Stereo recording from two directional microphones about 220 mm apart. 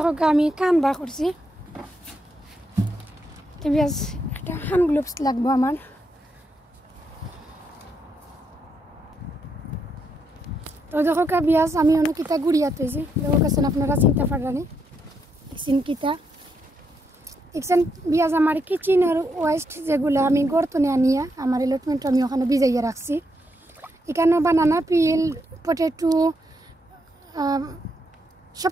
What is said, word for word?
আমি কান বা করছি পেঁয়াজ একটা হ্যান্ড গ্লোভস লাগবে আমার তো দেখো কা পেঁয়াজ আমি অনেক কিতা গুড়িয়া তৈছি দেখো কাছেন আপনারা চিন্তা পারবেন দেখছেন কিতা দেখছেন পেঁয়াজ আমার কিচেনের ওয়েস্ট যেগুলো আমি গর্তনে আনিয়া আমার এলটমেন্ট আমি ওখানে ভিজাইয়া রাখছি এখানে বানানা পিল পটেটো সব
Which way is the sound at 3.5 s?
Centre (ahead or behind).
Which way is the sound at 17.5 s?
15° right (ahead or behind).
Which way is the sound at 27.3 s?
15° right (ahead or behind).